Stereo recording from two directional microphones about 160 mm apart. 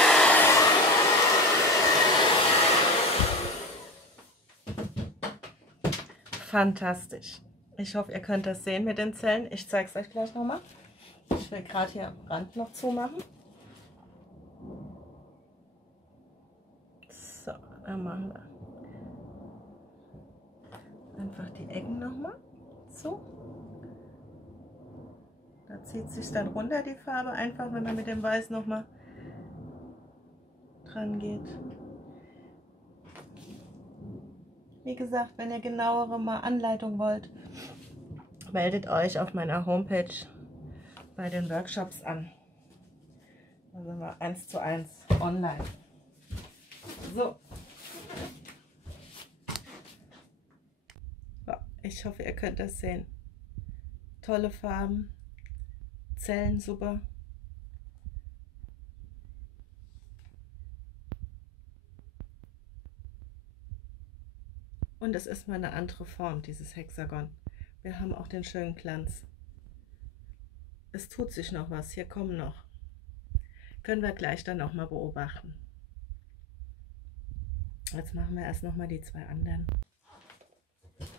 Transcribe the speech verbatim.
Fantastisch. Ich hoffe, ihr könnt das sehen mit den Zellen. Ich zeige es euch gleich nochmal. Ich will gerade hier am Rand noch zumachen. So, dann machen wir einfach die Ecken nochmal zu. Da zieht sich dann runter die Farbe einfach, wenn man mit dem Weiß nochmal dran geht. Wie gesagt, wenn ihr genauere mal Anleitung wollt, meldet euch auf meiner Homepage bei den Workshops an. Da sind wir eins zu eins online. So. So, ich hoffe, ihr könnt das sehen. Tolle Farben, Zellen super. Und es ist mal eine andere Form, dieses Hexagon. Wir haben auch den schönen Glanz. Es tut sich noch was, hier kommen noch. Können wir gleich dann noch mal beobachten. Jetzt machen wir erst noch mal die zwei anderen.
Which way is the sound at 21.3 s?
10° left (ahead or behind).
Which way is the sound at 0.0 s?
5° left (ahead or behind).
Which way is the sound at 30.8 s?
5° right (ahead or behind).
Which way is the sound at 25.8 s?
20° left (ahead or behind).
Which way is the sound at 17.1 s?
15° right (ahead or behind).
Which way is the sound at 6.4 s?
5° right (ahead or behind).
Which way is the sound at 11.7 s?
35° left (ahead or behind).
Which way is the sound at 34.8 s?
20° right (ahead or behind).